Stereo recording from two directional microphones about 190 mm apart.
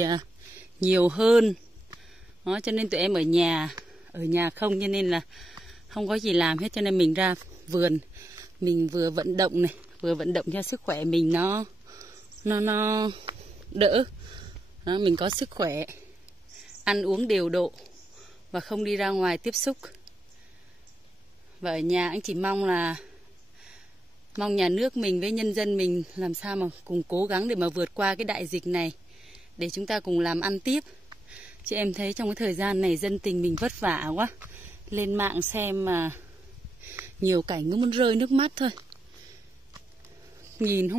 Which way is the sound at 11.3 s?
15° right (ahead or behind).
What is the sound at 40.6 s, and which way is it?
Speech, 10° right (ahead or behind).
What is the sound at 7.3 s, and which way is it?
Speech, 20° right (ahead or behind).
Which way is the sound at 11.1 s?
Centre (ahead or behind).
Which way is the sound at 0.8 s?
5° right (ahead or behind).